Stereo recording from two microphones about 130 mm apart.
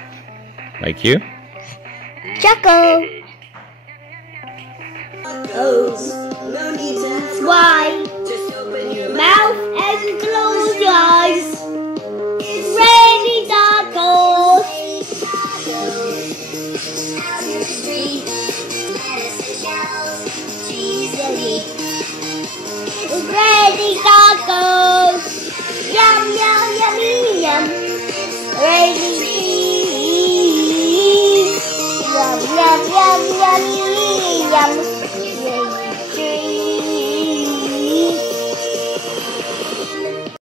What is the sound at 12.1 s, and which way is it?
Music, 30° right (ahead or behind).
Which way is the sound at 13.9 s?
35° right (ahead or behind).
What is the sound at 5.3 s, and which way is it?
Music, 15° right (ahead or behind).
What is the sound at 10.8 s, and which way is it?
Child singing, 50° right (ahead or behind).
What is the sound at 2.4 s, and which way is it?
A woman's voice, 90° left.